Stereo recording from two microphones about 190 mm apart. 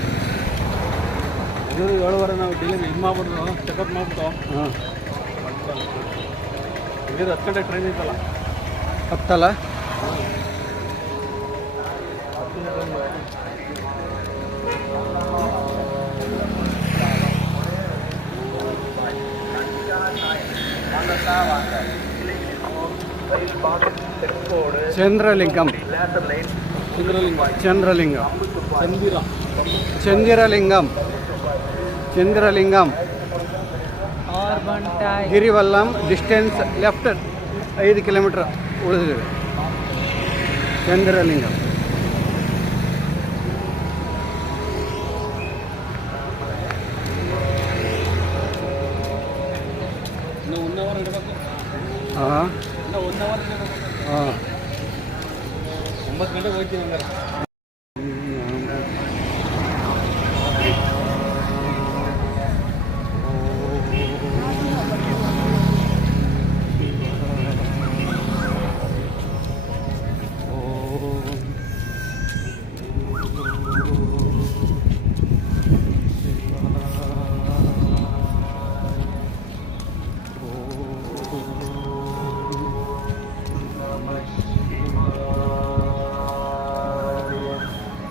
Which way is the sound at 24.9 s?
5° right (ahead or behind).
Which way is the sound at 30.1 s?
5° right (ahead or behind).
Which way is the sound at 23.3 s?
35° right (ahead or behind).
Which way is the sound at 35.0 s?
5° left (ahead or behind).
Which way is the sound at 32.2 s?
5° right (ahead or behind).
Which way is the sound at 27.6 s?
5° right (ahead or behind).